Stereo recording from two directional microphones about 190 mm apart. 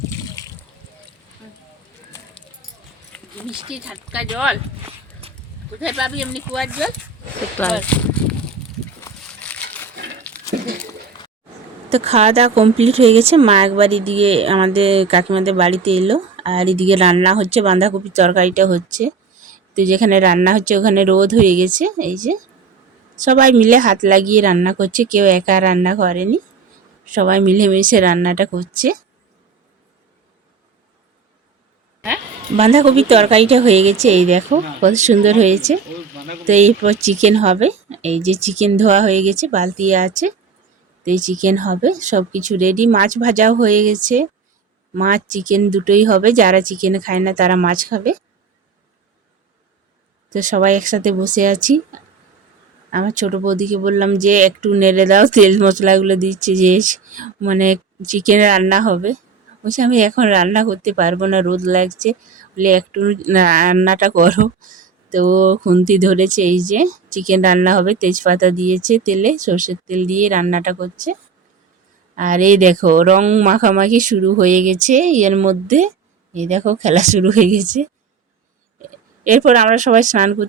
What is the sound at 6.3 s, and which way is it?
Speech, centre (ahead or behind).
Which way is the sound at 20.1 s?
45° right (ahead or behind).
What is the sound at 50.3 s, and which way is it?
Speech, 40° right (ahead or behind).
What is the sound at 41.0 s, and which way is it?
Speech, 45° right (ahead or behind).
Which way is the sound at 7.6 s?
5° left (ahead or behind).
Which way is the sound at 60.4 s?
40° right (ahead or behind).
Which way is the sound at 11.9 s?
30° right (ahead or behind).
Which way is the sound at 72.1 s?
45° right (ahead or behind).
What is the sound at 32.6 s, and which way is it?
Speech, 30° right (ahead or behind).